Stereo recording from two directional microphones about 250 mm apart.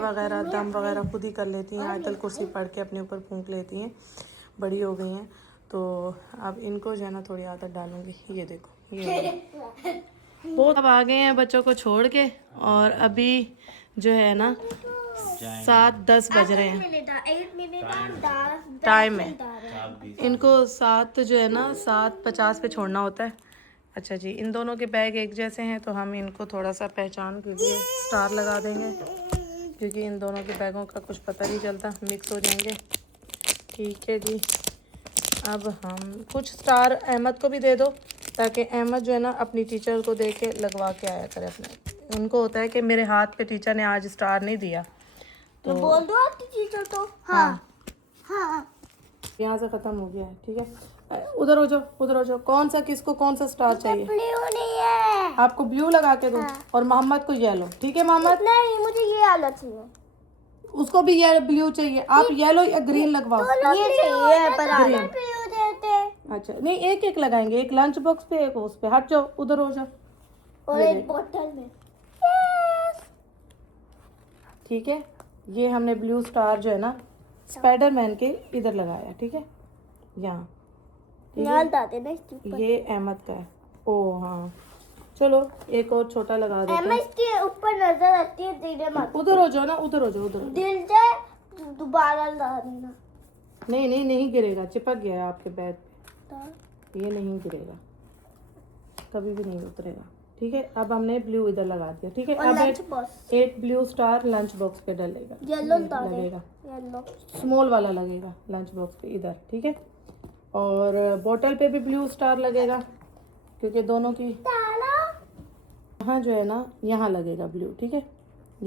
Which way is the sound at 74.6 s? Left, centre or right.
Centre.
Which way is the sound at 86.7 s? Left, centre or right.
Centre.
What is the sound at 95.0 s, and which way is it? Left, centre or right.
A woman's voice, right.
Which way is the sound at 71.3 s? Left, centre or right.
Left.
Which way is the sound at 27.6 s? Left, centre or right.
Right.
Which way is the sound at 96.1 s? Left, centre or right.
Centre.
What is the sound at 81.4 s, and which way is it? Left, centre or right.
A child's voice, centre.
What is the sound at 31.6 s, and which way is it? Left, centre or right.
Speech, centre.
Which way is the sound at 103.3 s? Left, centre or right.
Right.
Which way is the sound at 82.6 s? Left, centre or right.
Right.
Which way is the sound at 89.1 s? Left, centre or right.
Right.